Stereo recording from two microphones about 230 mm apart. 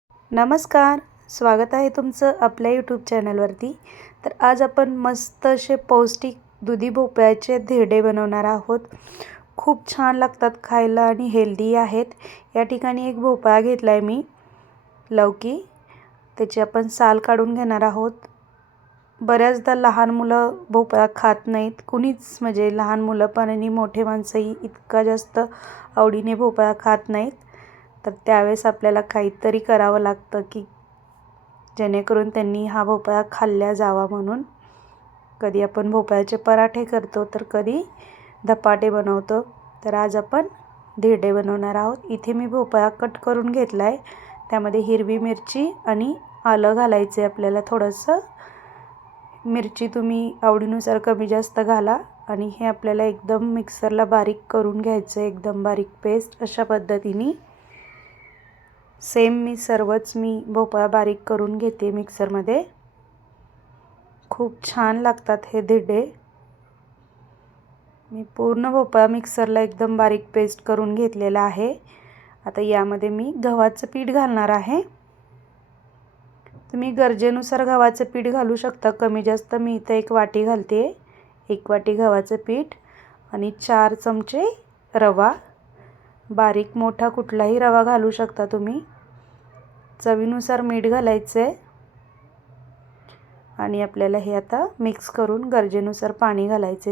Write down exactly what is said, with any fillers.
नमस्कार, स्वागत आहे तुमचं आपल्या यूट्यूब चॅनलवरती। तर आज आपण मस्त असे पौष्टिक दुधी भोपळ्याचे धिरडे बनवणार आहोत। खूप छान लागतात खायला आणि हेल्दी आहेत। या ठिकाणी एक भोपळा घेतलाय मी, लौकी, त्याची आपण साल काढून घेणार आहोत। बऱ्याचदा लहान मुलं भोपळा खात नाहीत, कुणीच म्हणजे लहान मुलं पण आणि मोठे माणसंही इतका जास्त आवडीने भोपळा खात नाहीत। तर त्यावेळेस आपल्याला काहीतरी करावं लागतं की जेणेकरून त्यांनी हा भोपळा खाल्ला जावा म्हणून। कधी आपण भोपळ्याचे पराठे करतो तर कधी धपाटे बनवतो। तर आज आपण धिरडे बनवणार आहोत। इथे मी भोपळा कट करून घेतलाय, त्यामध्ये हिरवी मिरची आणि आलं घालायचे आपल्याला थोडंसं। मिरची तुम्ही आवडीनुसार कमी जास्त घाला आणि हे आपल्याला एकदम मिक्सरला बारीक करून घ्यायचं, एकदम बारीक पेस्ट अशा पद्धतीने। सेम मी सर्वच मी भोपळा बारीक करून घेते मिक्सरमध्ये। खूप छान लागतात हे धिरडे। मी पूर्ण भोपळा मिक्सरला एकदम बारीक पेस्ट करून घेतलेला आहे। आता यामध्ये मी गव्हाचं पीठ घालणार आहे। तुम्ही गरजेनुसार गव्हाचं पीठ घालू शकता, कमी जास्त। मी इथे एक वाटी घालते, एक वाटी गव्हाचं पीठ आणि चार चमचे रवा। बारीक मोठा कुठलाही रवा घालू शकता तुम्ही। चवीनुसार मीठ घालायचे आणि आपल्याला हे आता मिक्स करून गरजेनुसार पाणी घालायचे।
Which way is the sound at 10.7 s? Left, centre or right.
Right.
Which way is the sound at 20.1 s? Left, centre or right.
Centre.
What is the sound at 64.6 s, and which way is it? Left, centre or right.
A woman's voice, centre.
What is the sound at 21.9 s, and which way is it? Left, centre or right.
A woman's voice, centre.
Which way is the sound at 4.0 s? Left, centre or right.
Centre.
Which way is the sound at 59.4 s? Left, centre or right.
Centre.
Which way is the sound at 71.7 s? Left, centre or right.
Centre.